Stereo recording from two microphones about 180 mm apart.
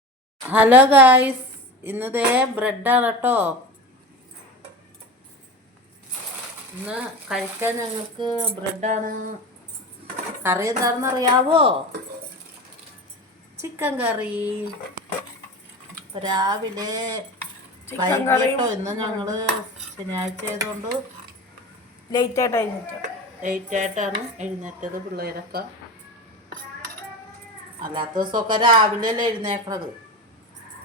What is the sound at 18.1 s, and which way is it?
A woman's voice, 15° left (ahead or behind).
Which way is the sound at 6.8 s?
5° right (ahead or behind).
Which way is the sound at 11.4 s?
30° right (ahead or behind).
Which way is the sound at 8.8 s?
45° right (ahead or behind).